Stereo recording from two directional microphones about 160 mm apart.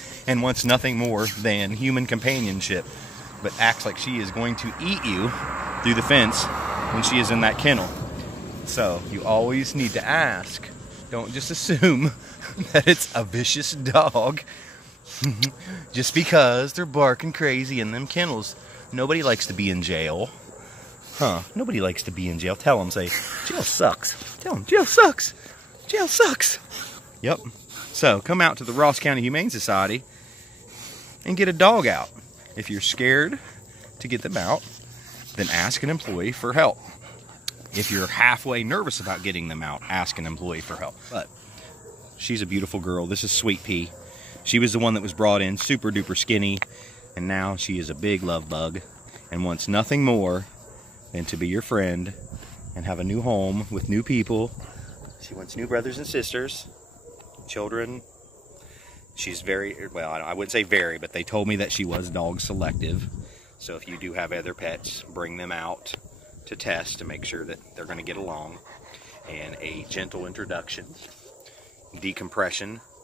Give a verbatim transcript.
and wants nothing more than human companionship, but acts like she is going to eat you through the fence when she is in that kennel. So you always need to ask. Don't just assume that it's a vicious dog just because they're barking crazy in them kennels. Nobody likes to be in jail. Huh? Nobody likes to be in jail. Tell them, say, jail sucks. Tell them, jail sucks. Jail sucks. Yep. So come out to the Ross County Humane Society and get a dog out. If you're scared to get them out, then ask an employee for help. If you're halfway nervous about getting them out, ask an employee for help. But she's a beautiful girl. This is Sweet Pea. She was the one that was brought in, super duper skinny, and now she is a big love bug and wants nothing more than to be your friend and have a new home with new people. She wants new brothers and sisters, children. She's very, well, I wouldn't say very, but they told me that she was dog selective. So if you do have other pets, bring them out to test to make sure that they're going to get along. And a gentle introduction, decompression,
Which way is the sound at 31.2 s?
Centre (ahead or behind).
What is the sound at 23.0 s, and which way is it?
Speech, 20° right (ahead or behind).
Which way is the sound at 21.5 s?
5° left (ahead or behind).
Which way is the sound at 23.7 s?
10° left (ahead or behind).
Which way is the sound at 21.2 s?
20° right (ahead or behind).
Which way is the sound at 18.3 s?
5° right (ahead or behind).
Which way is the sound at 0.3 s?
Centre (ahead or behind).